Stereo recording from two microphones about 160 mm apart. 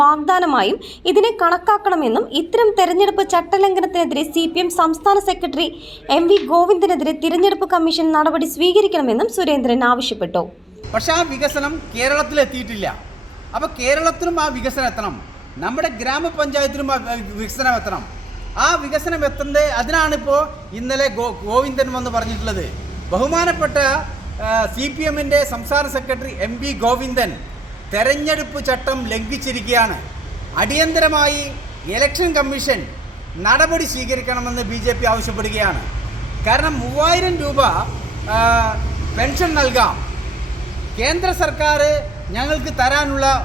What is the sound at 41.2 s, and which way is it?
A man's voice, 5° right (ahead or behind).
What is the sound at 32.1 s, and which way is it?
A man's voice, 55° right (ahead or behind).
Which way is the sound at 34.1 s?
20° right (ahead or behind).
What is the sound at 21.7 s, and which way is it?
A man's voice, centre (ahead or behind).